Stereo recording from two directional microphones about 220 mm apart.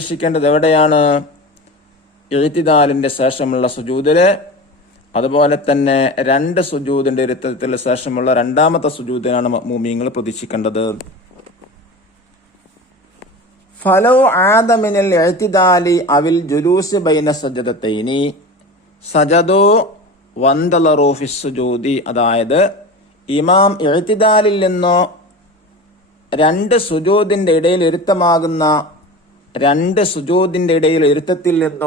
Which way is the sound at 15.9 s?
15° left (ahead or behind).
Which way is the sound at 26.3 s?
25° left (ahead or behind).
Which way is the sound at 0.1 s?
25° left (ahead or behind).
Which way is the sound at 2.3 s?
25° left (ahead or behind).